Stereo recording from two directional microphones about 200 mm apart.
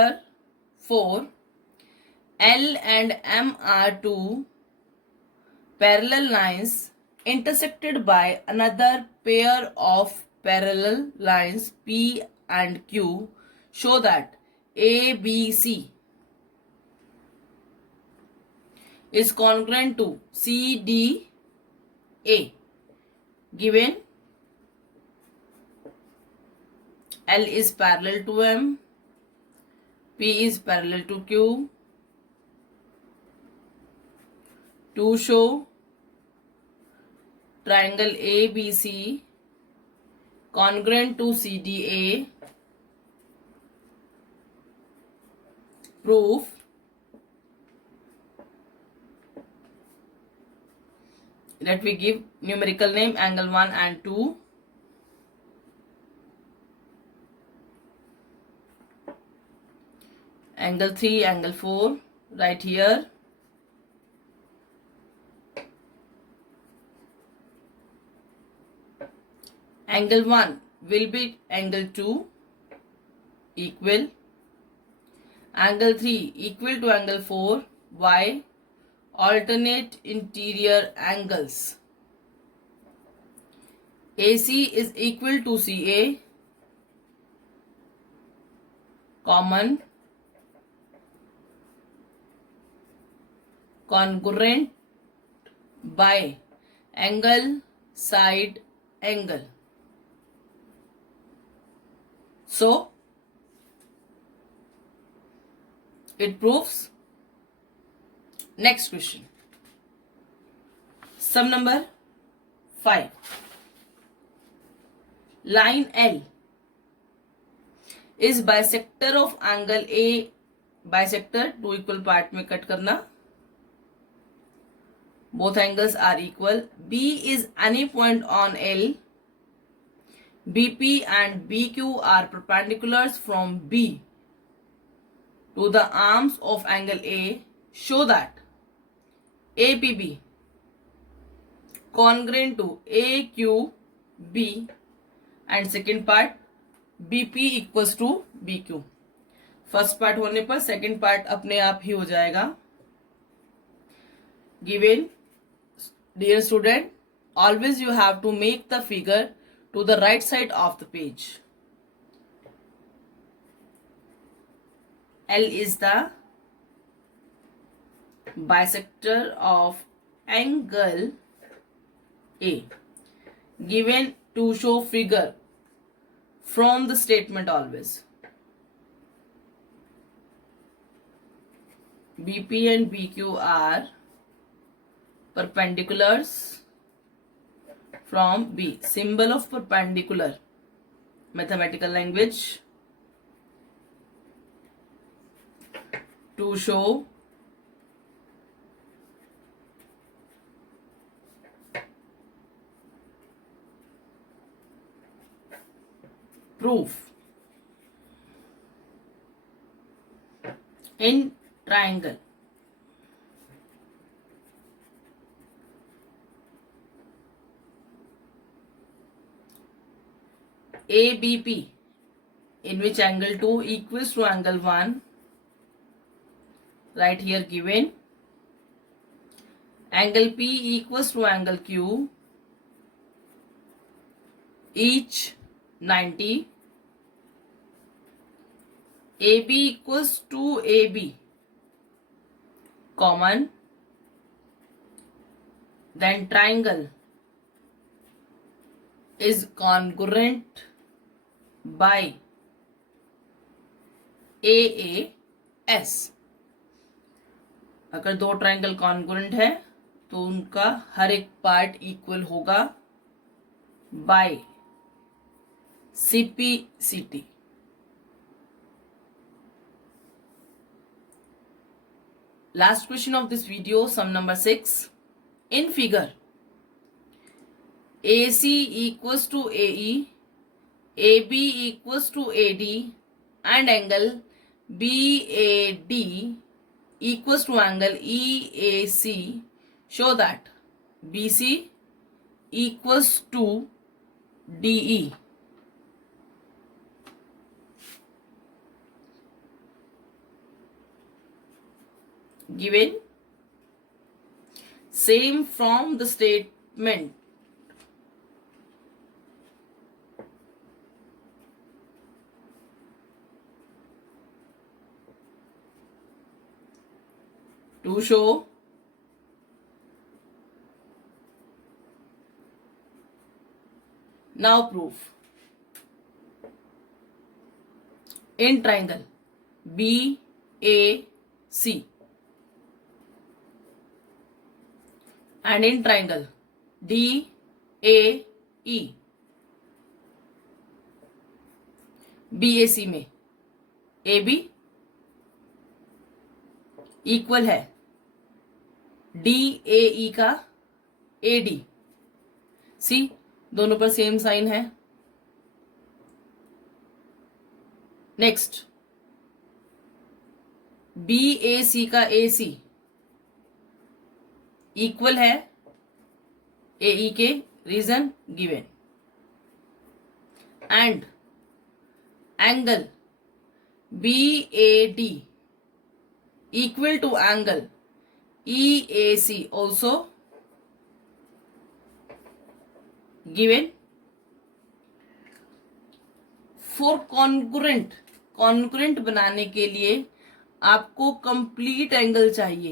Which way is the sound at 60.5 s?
55° left (ahead or behind).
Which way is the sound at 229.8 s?
55° left (ahead or behind).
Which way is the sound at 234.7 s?
50° left (ahead or behind).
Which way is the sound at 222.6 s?
55° left (ahead or behind).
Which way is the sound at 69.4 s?
55° left (ahead or behind).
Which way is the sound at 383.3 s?
55° left (ahead or behind).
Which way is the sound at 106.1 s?
55° left (ahead or behind).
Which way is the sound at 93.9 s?
50° left (ahead or behind).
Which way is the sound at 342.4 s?
55° left (ahead or behind).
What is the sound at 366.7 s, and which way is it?
Speech, 55° left (ahead or behind).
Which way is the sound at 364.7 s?
55° left (ahead or behind).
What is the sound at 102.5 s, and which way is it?
Speech, 50° left (ahead or behind).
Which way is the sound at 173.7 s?
60° left (ahead or behind).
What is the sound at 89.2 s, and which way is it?
Speech, 55° left (ahead or behind).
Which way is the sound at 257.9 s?
55° left (ahead or behind).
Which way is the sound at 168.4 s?
60° left (ahead or behind).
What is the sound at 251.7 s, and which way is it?
Speech, 55° left (ahead or behind).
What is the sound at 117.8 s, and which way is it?
Speech, 55° left (ahead or behind).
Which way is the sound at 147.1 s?
40° left (ahead or behind).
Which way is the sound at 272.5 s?
55° left (ahead or behind).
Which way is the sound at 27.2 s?
55° left (ahead or behind).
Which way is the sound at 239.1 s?
55° left (ahead or behind).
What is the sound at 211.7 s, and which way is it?
Speech, 60° left (ahead or behind).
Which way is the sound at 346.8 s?
55° left (ahead or behind).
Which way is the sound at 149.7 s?
55° left (ahead or behind).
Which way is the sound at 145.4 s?
55° left (ahead or behind).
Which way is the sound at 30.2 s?
55° left (ahead or behind).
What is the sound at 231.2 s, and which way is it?
Speech, 50° left (ahead or behind).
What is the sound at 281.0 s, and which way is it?
Speech, 55° left (ahead or behind).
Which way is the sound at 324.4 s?
45° left (ahead or behind).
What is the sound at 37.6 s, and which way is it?
Speech, 55° left (ahead or behind).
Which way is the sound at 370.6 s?
55° left (ahead or behind).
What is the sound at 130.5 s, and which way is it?
Speech, 55° left (ahead or behind).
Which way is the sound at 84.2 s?
55° left (ahead or behind).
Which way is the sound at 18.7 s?
55° left (ahead or behind).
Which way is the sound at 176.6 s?
55° left (ahead or behind).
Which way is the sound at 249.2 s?
50° left (ahead or behind).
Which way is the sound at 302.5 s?
55° left (ahead or behind).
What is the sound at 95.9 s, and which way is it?
A woman's voice, 55° left (ahead or behind).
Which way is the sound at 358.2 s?
55° left (ahead or behind).